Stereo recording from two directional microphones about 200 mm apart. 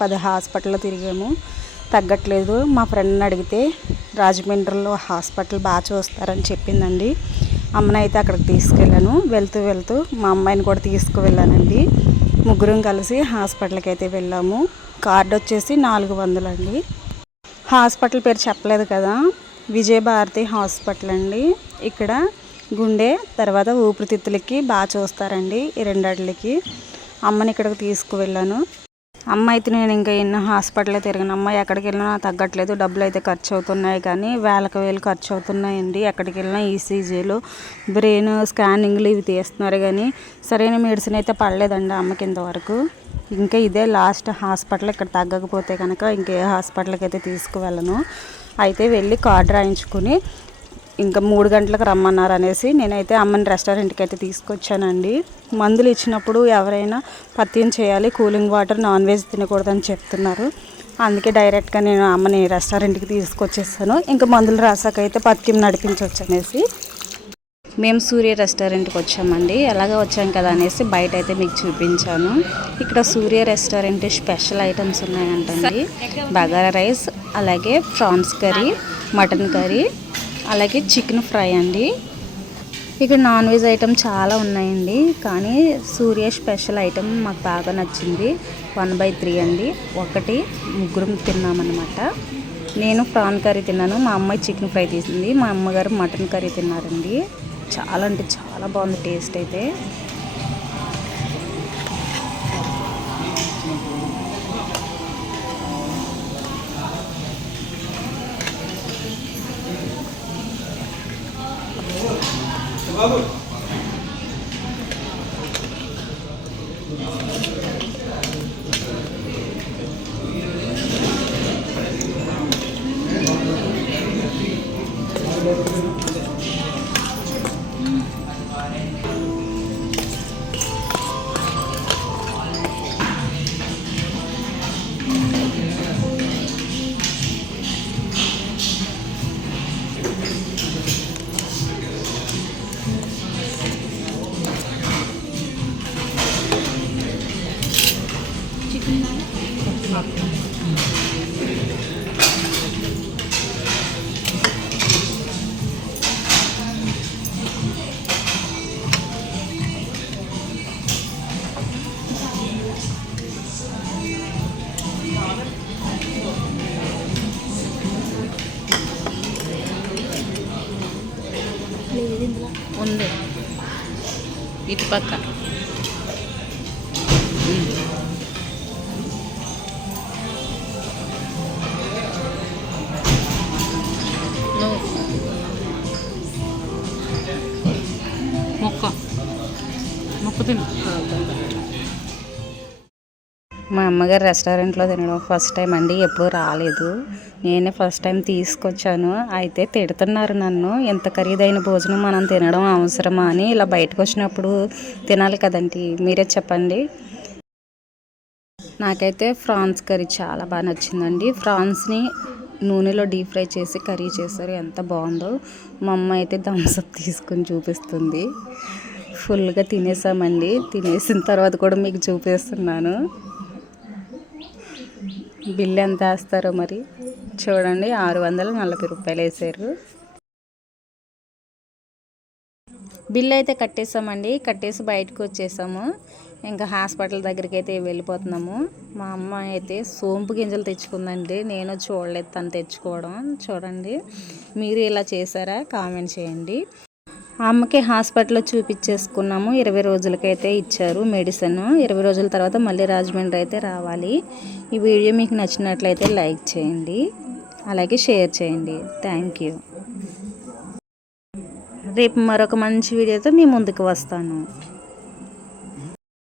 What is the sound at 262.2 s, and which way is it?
Speech, 5° left (ahead or behind).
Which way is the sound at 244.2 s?
15° left (ahead or behind).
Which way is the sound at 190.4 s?
15° left (ahead or behind).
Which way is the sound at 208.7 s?
15° left (ahead or behind).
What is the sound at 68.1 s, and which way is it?
Speech, centre (ahead or behind).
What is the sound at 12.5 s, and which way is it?
Speech, centre (ahead or behind).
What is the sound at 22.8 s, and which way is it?
A woman's voice, centre (ahead or behind).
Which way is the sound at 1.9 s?
Centre (ahead or behind).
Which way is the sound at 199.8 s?
10° left (ahead or behind).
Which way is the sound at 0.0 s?
Centre (ahead or behind).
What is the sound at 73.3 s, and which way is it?
A woman's voice, 5° left (ahead or behind).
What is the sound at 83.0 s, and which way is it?
Speech, 15° left (ahead or behind).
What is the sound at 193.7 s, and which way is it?
Speech, 10° left (ahead or behind).